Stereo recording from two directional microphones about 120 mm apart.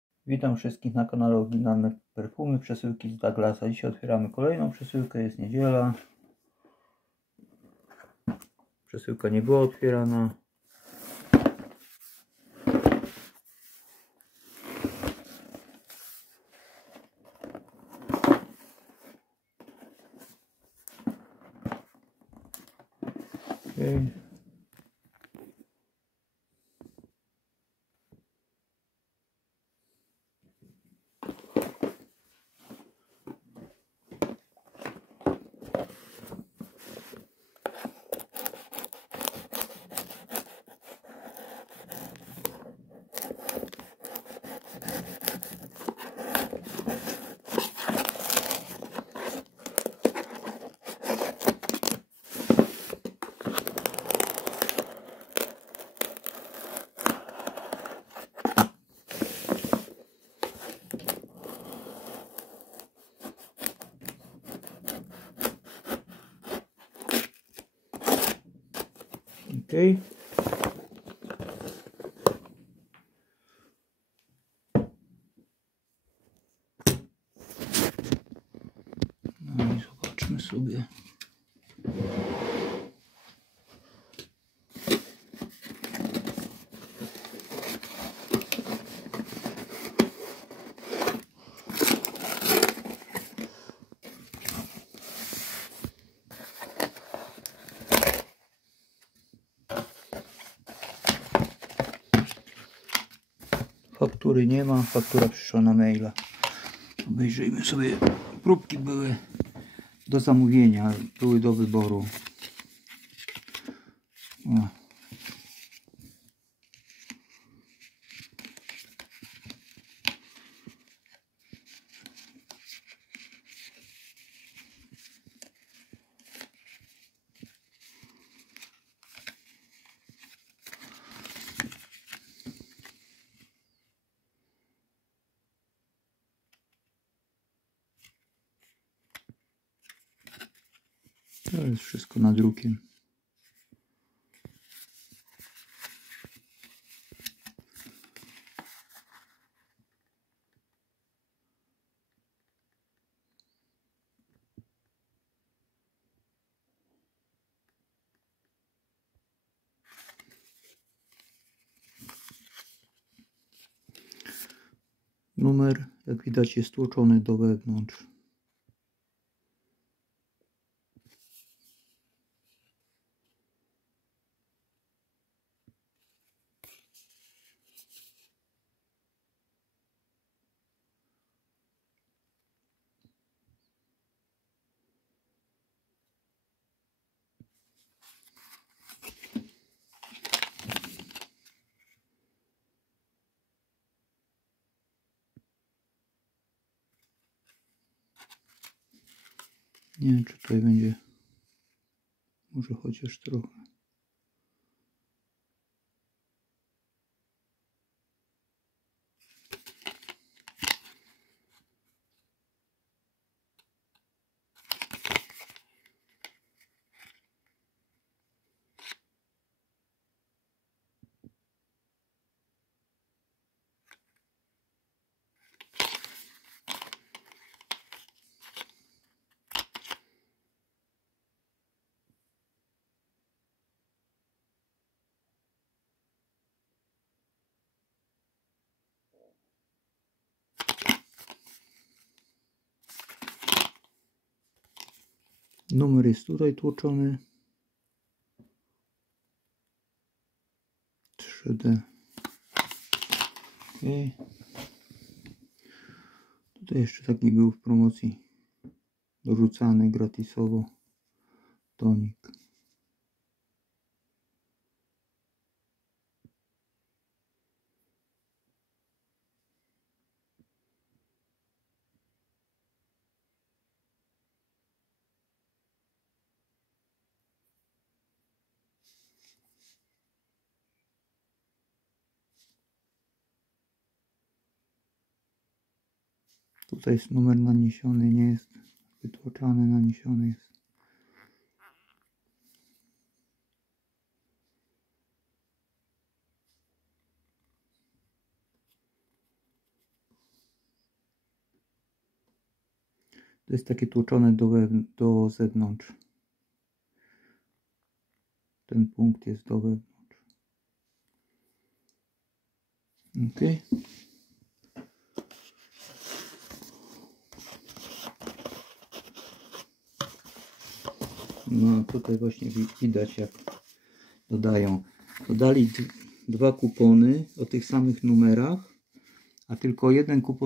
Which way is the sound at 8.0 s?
15° left (ahead or behind).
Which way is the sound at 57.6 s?
25° right (ahead or behind).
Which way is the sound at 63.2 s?
15° left (ahead or behind).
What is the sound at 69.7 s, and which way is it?
Speech, 25° left (ahead or behind).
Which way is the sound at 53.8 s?
5° left (ahead or behind).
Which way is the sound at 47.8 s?
5° left (ahead or behind).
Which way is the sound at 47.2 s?
10° right (ahead or behind).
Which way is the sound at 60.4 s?
20° left (ahead or behind).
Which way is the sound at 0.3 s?
15° left (ahead or behind).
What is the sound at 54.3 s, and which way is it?
Tearing, centre (ahead or behind).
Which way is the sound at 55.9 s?
15° right (ahead or behind).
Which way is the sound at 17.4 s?
10° left (ahead or behind).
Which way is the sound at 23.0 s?
30° left (ahead or behind).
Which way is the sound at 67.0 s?
10° left (ahead or behind).